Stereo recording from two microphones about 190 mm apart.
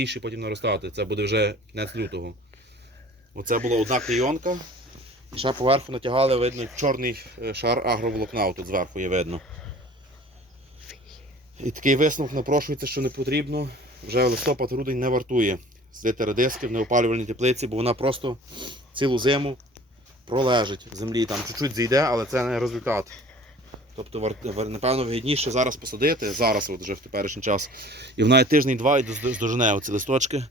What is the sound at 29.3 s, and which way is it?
Speech, 40° right (ahead or behind).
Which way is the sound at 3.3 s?
45° right (ahead or behind).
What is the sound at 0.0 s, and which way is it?
Speech, 65° right (ahead or behind).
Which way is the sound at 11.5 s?
40° right (ahead or behind).